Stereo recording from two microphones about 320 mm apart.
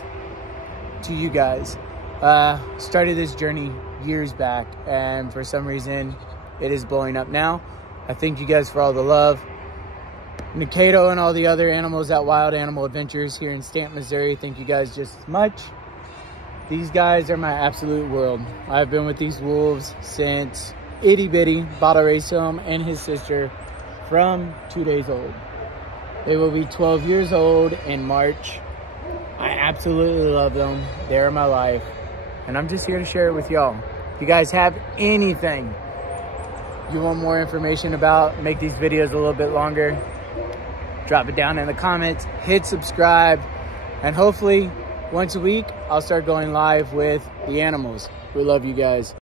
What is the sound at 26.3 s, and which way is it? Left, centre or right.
A man's voice, centre.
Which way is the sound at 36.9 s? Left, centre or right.
Centre.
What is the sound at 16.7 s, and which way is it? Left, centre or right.
A man's voice, centre.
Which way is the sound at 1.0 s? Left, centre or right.
Centre.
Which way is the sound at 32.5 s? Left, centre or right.
Centre.